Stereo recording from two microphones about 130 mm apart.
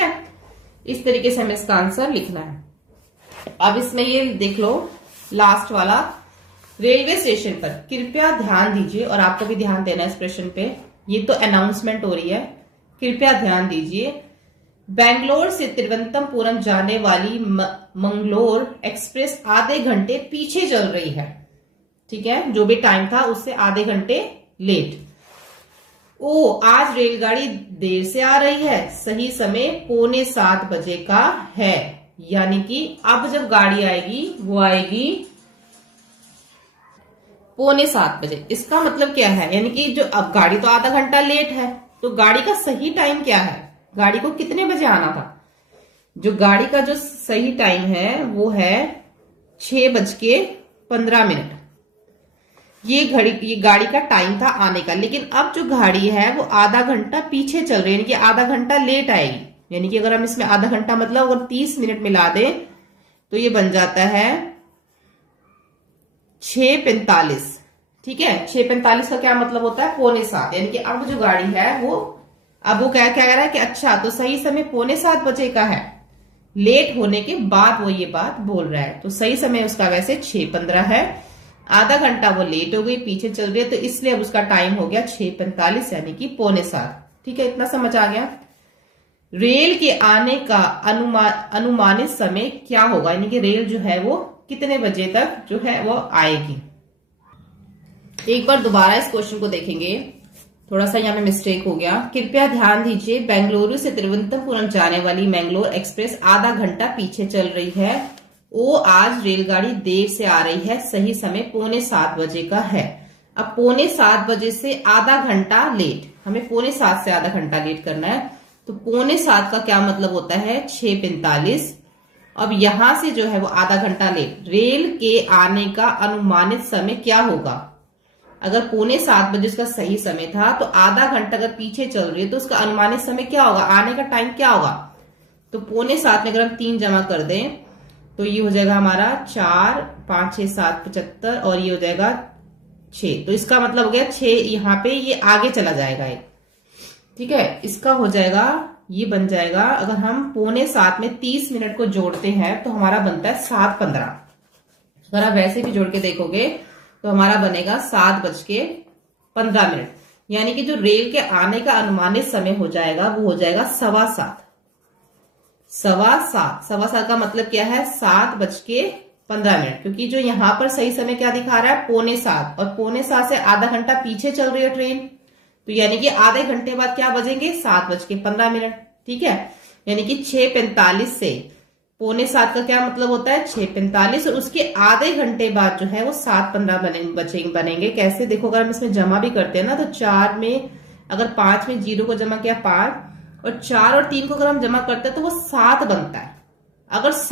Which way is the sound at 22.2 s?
55° right (ahead or behind).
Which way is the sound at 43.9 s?
55° right (ahead or behind).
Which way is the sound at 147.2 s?
60° right (ahead or behind).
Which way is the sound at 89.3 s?
60° right (ahead or behind).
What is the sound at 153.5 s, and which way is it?
A woman's voice, 55° right (ahead or behind).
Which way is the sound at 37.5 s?
40° right (ahead or behind).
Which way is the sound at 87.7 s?
60° right (ahead or behind).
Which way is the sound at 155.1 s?
55° right (ahead or behind).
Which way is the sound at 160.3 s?
55° right (ahead or behind).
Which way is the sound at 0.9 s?
50° right (ahead or behind).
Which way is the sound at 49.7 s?
60° right (ahead or behind).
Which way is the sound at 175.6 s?
60° right (ahead or behind).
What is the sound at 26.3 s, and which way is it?
A woman's voice, 55° right (ahead or behind).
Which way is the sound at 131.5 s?
60° right (ahead or behind).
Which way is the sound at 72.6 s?
55° right (ahead or behind).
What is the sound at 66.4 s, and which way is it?
A woman's voice, 60° right (ahead or behind).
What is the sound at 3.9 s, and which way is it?
A woman's voice, 50° right (ahead or behind).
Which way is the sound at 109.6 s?
55° right (ahead or behind).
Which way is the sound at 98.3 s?
55° right (ahead or behind).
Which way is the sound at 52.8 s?
60° right (ahead or behind).